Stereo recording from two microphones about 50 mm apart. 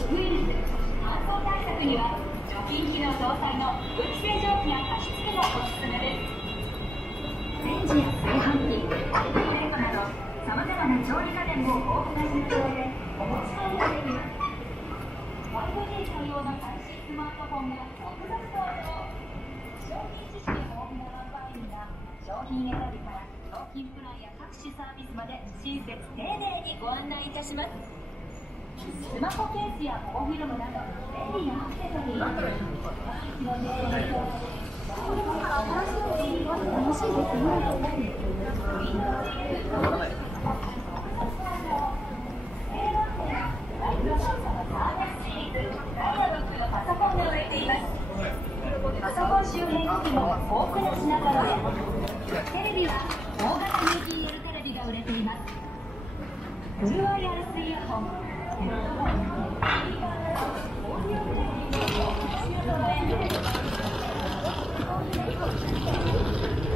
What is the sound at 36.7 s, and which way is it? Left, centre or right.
Speech, centre.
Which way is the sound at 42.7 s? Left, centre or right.
Centre.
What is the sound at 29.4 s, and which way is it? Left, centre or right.
A woman's voice, centre.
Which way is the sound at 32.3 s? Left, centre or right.
Centre.